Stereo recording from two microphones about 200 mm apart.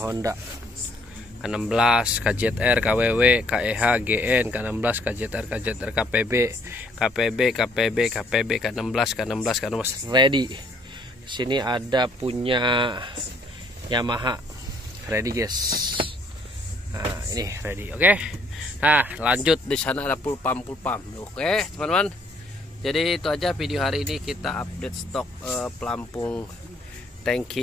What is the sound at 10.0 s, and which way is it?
Speech, 20° right (ahead or behind).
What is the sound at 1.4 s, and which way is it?
Speech, 5° right (ahead or behind).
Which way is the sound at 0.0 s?
15° right (ahead or behind).